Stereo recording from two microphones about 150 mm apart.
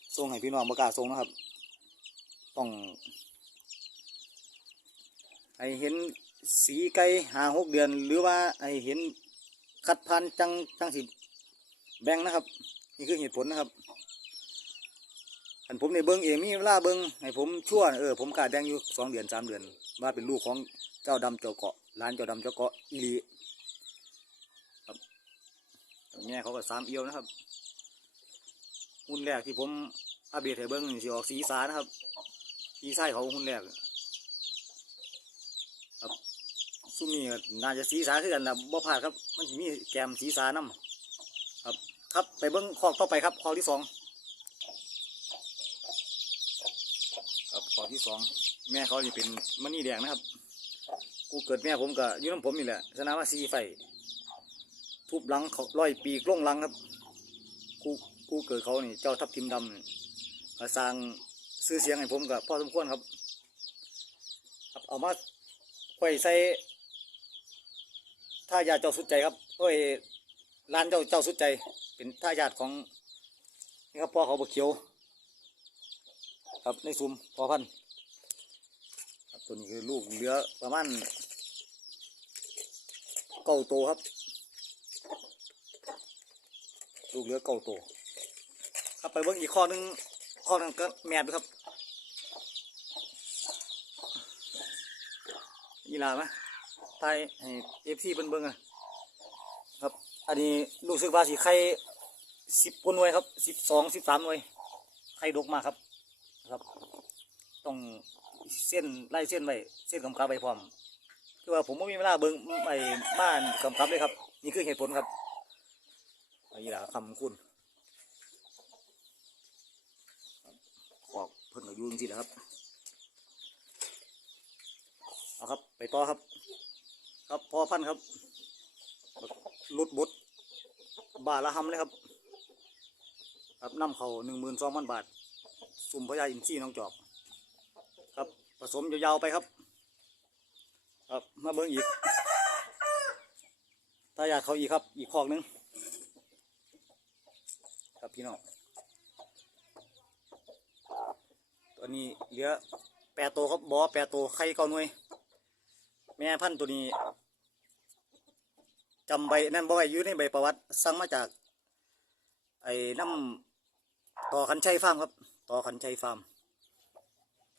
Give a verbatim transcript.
ส่งให้พี่น้องประกาศส่งนะครับต้องให้เห็นสีไก่หาหกเดือนหรือว่าให้เห็นคัดพันจังจังสิแบ่งนะครับนี่คือเหตุผลนะครับอันผมในเบิ้งเองมีเวลาเบิ้งให้ผมชั่วเออผมกาแดงอยู่สองเดือนสามเดือนว่าเป็นลูกของเจ้าดำเจ้าเกาะร้านเจ้าดำเจ้าเกาะอีลีครับตรงนี้เขาก็สามเอียวนะครับหุ่นแรกที่ผมอาเบียดให้เบิ้งสีออกสีสานะครับสีไส้เขาหุ่นแรกครับซุ้มนี่น่าจะสีสาคือกันนะบ่พลาดครับมันจะมีแกมสีสาน้ำครับครับไปเบิ้งคอกต่อไปครับคอกที่สองครับคอกที่สองแม่เขาจะเป็นมันนี่แดงนะครับกูเกิดแม่ผมกับยุ่น้ำผมนี่แหละชนะว่าซีไฟทุบหลังเขาร้อยปีกล้องหลังครับกูกูเกิดเขานี่เจ้าทับทิมดำกระสร้างซื้อเสียงให้ผมกับพ่อสมควรครับครับเอามาไขว้ใส่ท่ายาเจ้าสุดใจครับโอ้ยร้านเจ้าเจ้าสุดใจเป็นท่ายาของนี่ครับพ่อเขาบกเขียวครับในซุ้มพอพันครับตัวนี้คือลูกเหลือประมาณเก้าโตครับลูกเหลือเก้าโตครับไปเบิ่งอีกข้อหนึ่งข้อหนึ่งก็แมบครับยีราฟไหมไทยให้เอฟซีเบิ่งเบิ่งอ่ะครับอันนี้ลูกสึกว่าสีไข่สิบหน่วยครับสิบสองสิบสามหน่วยไข่ดกมากครับครับต้องเส้นไล่เส้นไว้เส้นกำกับไปพร้อมคือว่าผมไม่มีเวลาเบิ่งไอ้บ้านกำกับเลยครับนี่คือเหตุผลครับยีราฟคำคุณออกเพิ่นกับยูจริงๆนะครับเอาครับไปต่อครับครับพอพันครับลุดบดบาทละหำเลยครับครับน้ำเขาหนึ่งหมื่นสองพันบาทสุ่มพญาอินทรีน้องจอกครับผสมยาวๆไปครับครับมาเบิ้งอีกตาอยากเขาอีกครับอีกคอกนึงครับพี่น้องตัวนี้เหลือแปดตัวครับบอแปดตัวไข่เก้าหน่วยแม่พันธุ์ตัวนี้จำใบนั่นบ่อยอยู่ในใบประวัติสั่งมาจากไอ้น้ำต่อขันชัยฟาร์มครับต่อขันชัยฟาร์ม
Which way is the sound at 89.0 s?
5° right (ahead or behind).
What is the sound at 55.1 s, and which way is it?
Speech, 10° right (ahead or behind).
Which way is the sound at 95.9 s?
10° right (ahead or behind).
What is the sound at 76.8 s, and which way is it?
Speech, 15° right (ahead or behind).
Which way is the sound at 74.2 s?
20° right (ahead or behind).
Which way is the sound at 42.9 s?
5° right (ahead or behind).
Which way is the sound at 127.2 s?
Centre (ahead or behind).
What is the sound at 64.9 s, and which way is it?
Speech, 10° right (ahead or behind).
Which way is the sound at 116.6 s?
10° right (ahead or behind).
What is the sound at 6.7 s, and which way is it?
Speech, 25° right (ahead or behind).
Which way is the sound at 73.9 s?
5° right (ahead or behind).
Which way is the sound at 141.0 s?
15° right (ahead or behind).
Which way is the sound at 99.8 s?
10° right (ahead or behind).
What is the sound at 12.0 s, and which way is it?
Speech, 25° right (ahead or behind).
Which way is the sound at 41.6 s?
Centre (ahead or behind).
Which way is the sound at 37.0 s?
15° right (ahead or behind).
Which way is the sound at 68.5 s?
10° right (ahead or behind).